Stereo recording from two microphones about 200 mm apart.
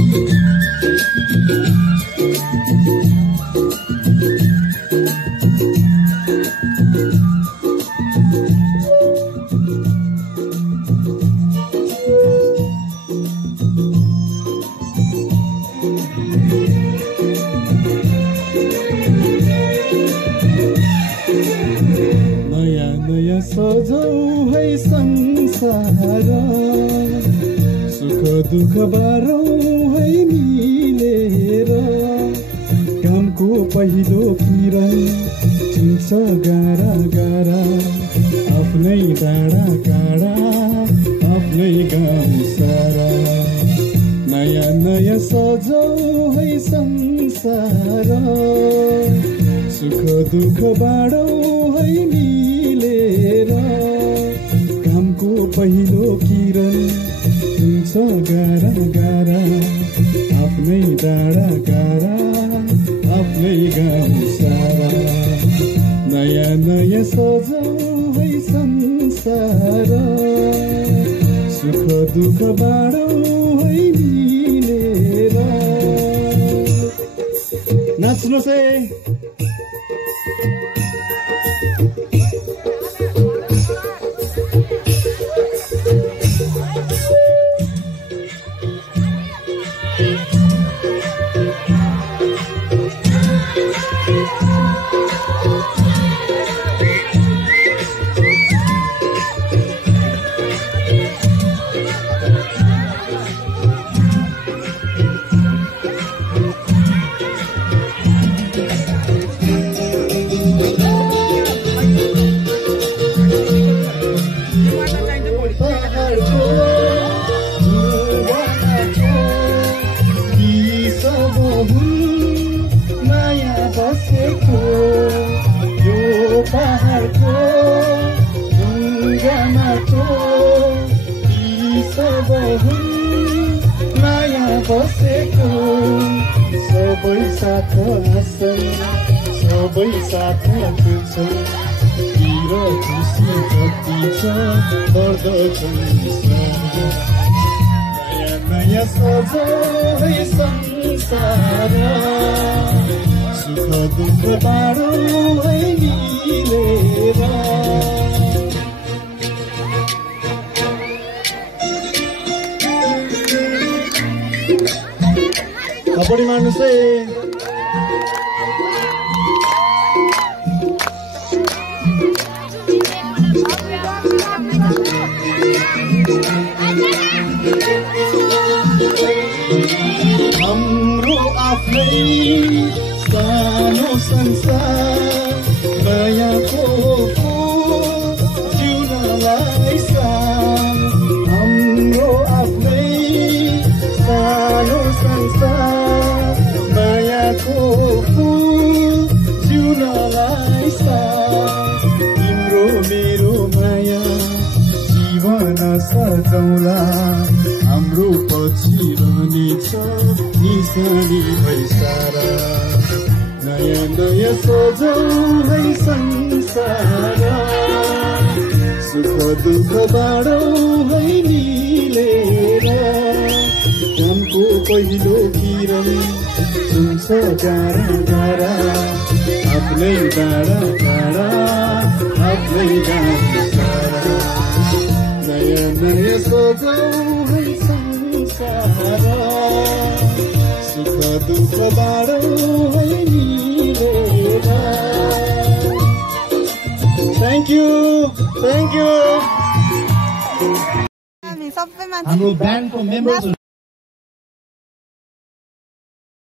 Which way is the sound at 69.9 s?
55° right (ahead or behind).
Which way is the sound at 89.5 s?
20° right (ahead or behind).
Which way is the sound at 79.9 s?
50° right (ahead or behind).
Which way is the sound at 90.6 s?
45° right (ahead or behind).